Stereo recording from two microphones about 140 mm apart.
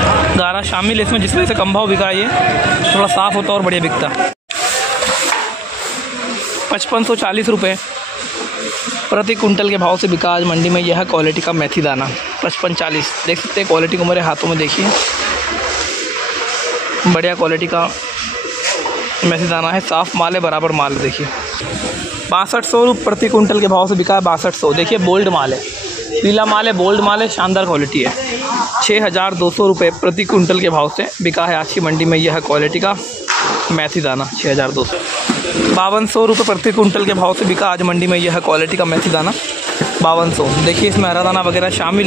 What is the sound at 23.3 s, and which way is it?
A man's voice, 20° left (ahead or behind).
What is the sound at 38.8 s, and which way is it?
Speech, 20° left (ahead or behind).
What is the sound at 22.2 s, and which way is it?
Speech, centre (ahead or behind).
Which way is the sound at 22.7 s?
15° left (ahead or behind).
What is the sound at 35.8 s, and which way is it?
Speech, 10° left (ahead or behind).